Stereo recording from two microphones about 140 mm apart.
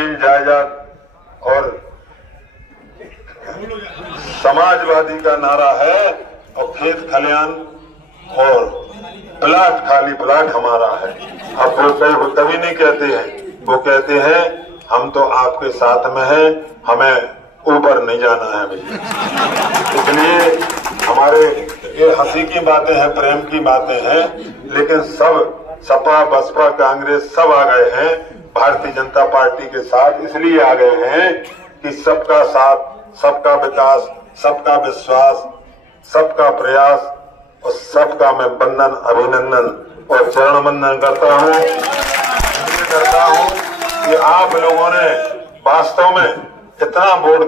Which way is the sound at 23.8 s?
50° right (ahead or behind).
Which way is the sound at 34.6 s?
55° right (ahead or behind).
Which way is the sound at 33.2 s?
15° right (ahead or behind).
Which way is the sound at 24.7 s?
30° right (ahead or behind).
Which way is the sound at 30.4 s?
10° right (ahead or behind).